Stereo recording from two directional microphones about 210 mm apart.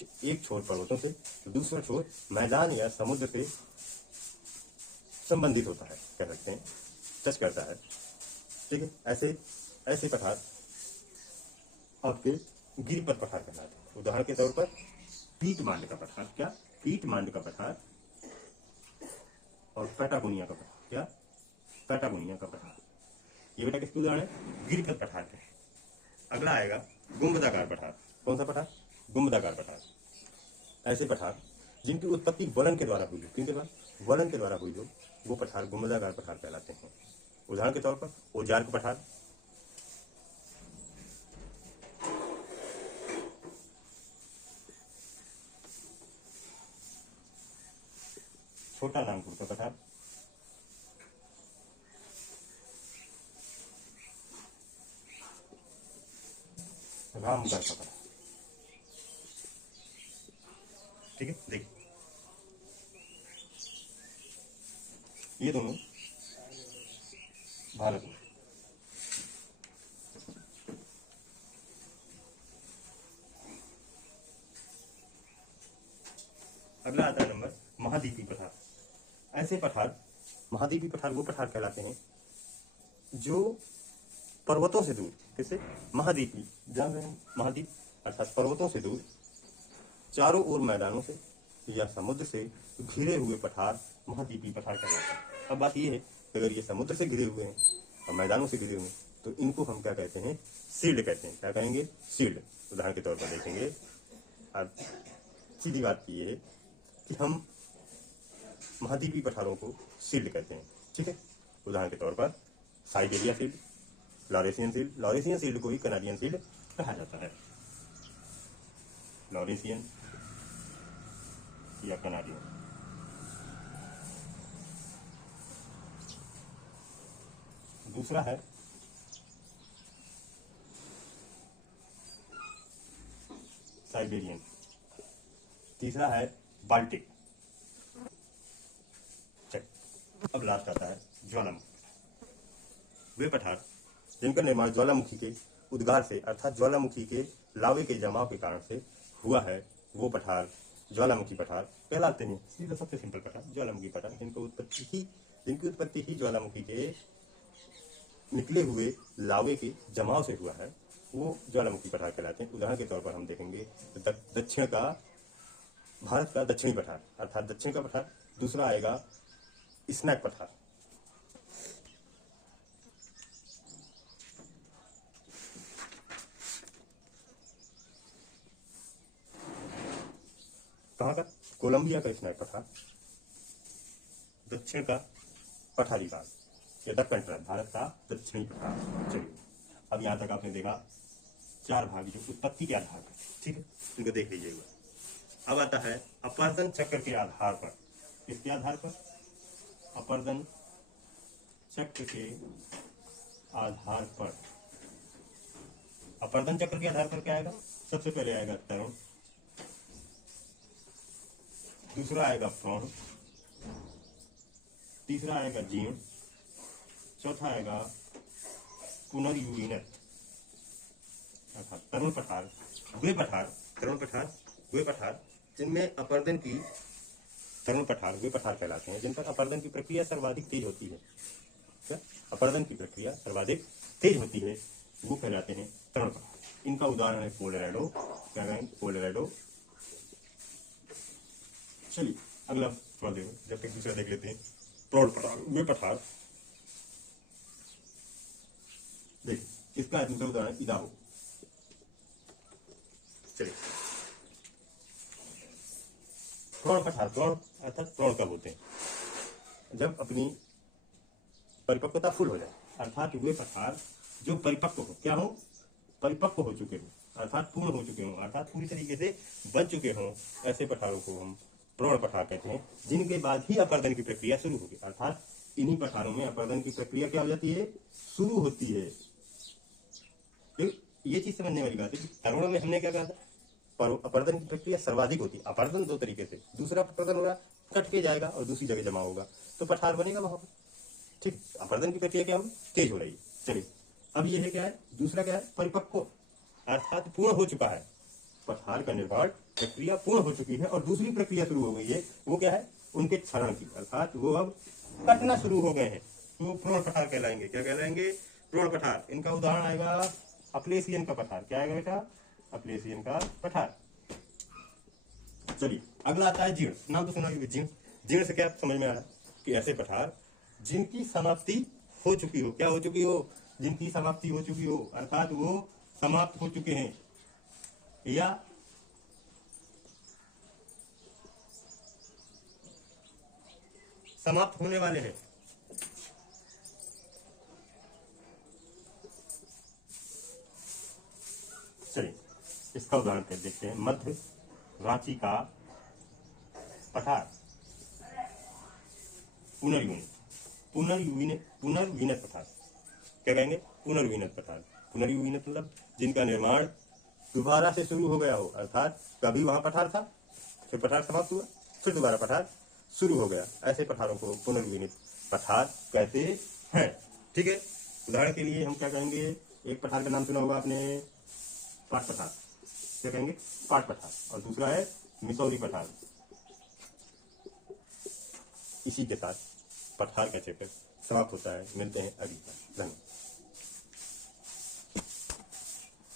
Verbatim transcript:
एक छोर पर्वतों से, दूसरा छोर मैदान या समुद्र से संबंधित होता है, कह सकते हैं, टच करता है। ठीक है, ऐसे ऐसे पठार आपके गिरिपथ पठार कहलाते हैं। उदाहरण के तौर पर पीटमांड का पठार, क्या पीटमांड का पठार और पैटागोनिया का पठार, क्या पैटागोनिया का पठार, ये बेटा किसके उदाहरण है? गिरिपथ पठार के। अगला आएगा गुंबदाकार पठार। कौन सा पठार? गुंबदाकार पठार। ऐसे पठार जिनकी उत्पत्ति वलन के द्वारा हुई हो, किनके द्वारा? वलन के द्वारा हुई हो, वो पठार गुंबदाकार पठार कहलाते हैं। उदाहरण के तौर पर ओजार्क पठार, छोटा नागपुर का पठार, रामगढ़ का पठार। ठीक है, देखिए ये दोनों भारत में अगला आता है नंबर महाद्वीपीय पठार। ऐसे पठार, महाद्वीपीय पठार वो पठार कहलाते हैं जो पर्वतों से दूर, किससे? महाद्वीपीय, जान रहे हैं महाद्वीप अर्थात पर्वतों से दूर, चारों ओर मैदानों से या समुद्र से घिरे हुए पठार महाद्वीपीय पठार कहलाते हैं। अब बात यह है कि अगर ये समुद्र से घिरे हुए हैं और मैदानों से घिरे हुए हैं तो इनको हम क्या कहते हैं? शील्ड कहते हैं। क्या कहेंगे? शील्ड। उदाहरण के तौर पर देखेंगे, अब सीधी बात ये है कि हम महाद्वीपीय पठारों को शील्ड कहते हैं। ठीक है, उदाहरण के तौर पर Siberia shield, Laurentian shield, Laurentian shield को ही कनाडियन शील्ड कहा जाता है। लॉरेशियन या कनाडियन। दूसरा है साइबेरियन। तीसरा है बाल्टिक। चेक। अब लास्ट आता है ज्वालामुखी। वे पठार जिनका निर्माण ज्वालामुखी के उद्गार से अर्थात ज्वालामुखी के लावे के जमाव के कारण से हुआ है, वो पठार ज्वालामुखी पठार कहलाते हैं। सीधा सबसे सिंपल पठार ज्वालामुखी पठार, जिनको उत्पत्ति ही जिनकी उत्पत्ति ही ज्वालामुखी के निकले हुए लावे के जमाव से हुआ है, वो ज्वालामुखी पठार कहलाते हैं। उदाहरण के तौर पर हम देखेंगे दक्षिण का, भारत का दक्षिणी पठार अर्थात दक्षिण का पठार। दूसरा आएगा स्नैक पठार, कहाँ का? कोलंबिया का स्नैक पठार, दक्षिण का पठारी भाग या दक्कन ट्राइब, भारत का दक्षिणी पठार। चलिए, अब यहाँ तक आपने देखा चार भाग जो उत्पत्ति के आधार पर। ठीक है, इनको देख लीजिएगा। अब आता है अपर्दन चक्र के आधार पर। किसके आधार पर? अपर्दन चक्र के आधार पर। अपर्दन चक्र के आधार पर क्या आएगा? सबसे पहले आएगा तरुण, दूसरा आएगा फ्रॉम, तीसरा आएगा जीण, चौथा आएगा पुनर्युगिनत अर्थात तरुण पठार, हुए पठार, तरुण पठार, हुए पठार जिनमें अपर्दन की, तरुण पठार हुए पठार कहलाते हैं जिन पर अपर्दन की प्रक्रिया सर्वाधिक तेज होती है। क्या अपर्दन की प्रक्रिया सर्वाधिक तेज होती है वो कहलाते हैं तरुण पठार। इनका उदाहरण है कोलोराडो, क्या कहेंगे कोलोराडो। चलिए अगला थोड़ा देखो, जब तक दूसरा देख लेते हैं प्रौढ़ पठार, हुए पठार। देखिए इसका दूसरा उदाहरण इदाहो। चलिए प्रौढ़ पठार, प्रौढ़ अर्थात प्रौढ़ कब होते हैं? जब अपनी परिपक्वता फुल हो जाए, अर्थात हुए पठार जो परिपक्व हो, क्या हो? परिपक्व हो चुके हो, अर्थात पूर्ण हो चुके हो, अर्थात पूरी तरीके से बन चुके हो, ऐसे पठारों को हम प्रौढ़ पठार कहते हैं, जिनके बाद ही अपर्दन की प्रक्रिया शुरू होगी। अर्थात इन्हीं पठारों में अपर्दन की प्रक्रिया क्या हो जाती है? शुरू होती है। तो ये चीज समझने वाली बात है कि तरुण में हमने क्या कहा था? पर अपर्दन की प्रक्रिया सर्वाधिक होती है। अपर्दन दो तरीके से, दूसरा अपर्दन होगा कट के जाएगा और दूसरी जगह जमा होगा तो पठार बनेगा वहां पर। ठीक, अपर्दन की प्रक्रिया क्या होगी? तेज हो रही है। चलिए अब ये है क्या है? दूसरा क्या है? परिपक्व अर्थात पूर्ण हो चुका है, पठार का निर्माण प्रक्रिया पूर्ण हो चुकी है और दूसरी प्रक्रिया शुरू हो गई है। वो क्या है? उनके क्षरण की, अर्थात वो अब कटना शुरू हो गए हैं तो प्रौढ़ पठार कहलाएंगे। क्या कहलाएंगे? प्रौढ़ पठार। इनका उदाहरण आएगा अप्लेसियन का पठार। क्या आएगा बेटा? अप्लेसियन का पठार। चलिए अगला आता है जीर्ण। नाम तो सुना होगा जीर्ण। जीर्ण से क्या समझ में आ रहा है कि ऐसे पठार जिनकी समाप्ति हो चुकी हो। क्या हो चुकी हो? जिनकी समाप्ति हो चुकी हो, अर्थात वो समाप्त हो चुके हैं या समाप्त होने वाले हैं। चलिए इसका उदाहरण देखते हैं। मध्य रांची का पठार पुनर्युगिनत, पुनर्युगिनत पुनर्युगिनत पठार। क्या कहेंगे? पुनर्युगिनत पठार। पुनर्युगिनत मतलब जिनका निर्माण दोबारा से शुरू हो गया हो, अर्थात कभी वहां पठार था, फिर पठार समाप्त हुआ, फिर दोबारा पठार शुरू हो गया। ऐसे पठारों को पुनर्युगिनत पठार कहते हैं। ठीक है, उदाहरण के लिए हम क्या कहेंगे? एक पठार का नाम सुना होगा आपने, पाट पठार। क्या कहेंगे? पाट पठार। और दूसरा है मिसौरी पठार। इसी के साथ पठार का चैप्टर समाप्त होता है। मिलते हैं अगली बार। धन्यवाद।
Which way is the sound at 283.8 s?
20° right (ahead or behind).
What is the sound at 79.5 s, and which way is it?
Speech, 30° right (ahead or behind).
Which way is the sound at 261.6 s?
25° right (ahead or behind).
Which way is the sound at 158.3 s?
20° right (ahead or behind).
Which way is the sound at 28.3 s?
20° right (ahead or behind).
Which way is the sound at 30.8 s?
25° right (ahead or behind).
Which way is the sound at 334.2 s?
50° right (ahead or behind).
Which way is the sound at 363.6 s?
20° right (ahead or behind).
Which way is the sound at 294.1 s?
25° right (ahead or behind).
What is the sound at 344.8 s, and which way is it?
Speech, 10° right (ahead or behind).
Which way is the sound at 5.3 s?
20° right (ahead or behind).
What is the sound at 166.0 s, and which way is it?
Speech, 20° right (ahead or behind).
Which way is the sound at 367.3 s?
55° right (ahead or behind).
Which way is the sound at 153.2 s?
30° right (ahead or behind).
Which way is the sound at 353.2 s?
35° right (ahead or behind).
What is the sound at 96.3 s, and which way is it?
Speech, 20° right (ahead or behind).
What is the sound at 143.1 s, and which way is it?
Speech, 45° right (ahead or behind).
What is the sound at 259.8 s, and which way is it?
Speech, 20° right (ahead or behind).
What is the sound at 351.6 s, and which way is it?
A man's voice, 25° right (ahead or behind).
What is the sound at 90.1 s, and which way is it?
Speech, 25° right (ahead or behind).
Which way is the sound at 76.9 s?
55° right (ahead or behind).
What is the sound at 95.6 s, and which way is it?
Speech, 30° right (ahead or behind).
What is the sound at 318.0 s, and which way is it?
Speech, 45° right (ahead or behind).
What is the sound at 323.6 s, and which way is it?
Speech, 20° right (ahead or behind).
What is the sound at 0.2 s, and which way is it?
Speech, 25° right (ahead or behind).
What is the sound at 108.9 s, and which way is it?
Speech, 20° right (ahead or behind).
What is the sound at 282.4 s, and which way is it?
Speech, 30° right (ahead or behind).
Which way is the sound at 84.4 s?
15° right (ahead or behind).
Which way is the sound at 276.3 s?
20° right (ahead or behind).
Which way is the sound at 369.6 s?
20° right (ahead or behind).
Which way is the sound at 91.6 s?
20° right (ahead or behind).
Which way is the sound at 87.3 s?
30° right (ahead or behind).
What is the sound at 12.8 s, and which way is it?
Speech, 25° right (ahead or behind).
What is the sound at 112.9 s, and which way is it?
Speech, 25° right (ahead or behind).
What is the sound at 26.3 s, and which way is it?
Speech, 50° right (ahead or behind).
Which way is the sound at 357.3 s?
20° right (ahead or behind).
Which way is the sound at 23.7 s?
25° right (ahead or behind).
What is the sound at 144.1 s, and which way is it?
A man's voice, 20° right (ahead or behind).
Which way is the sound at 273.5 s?
30° right (ahead or behind).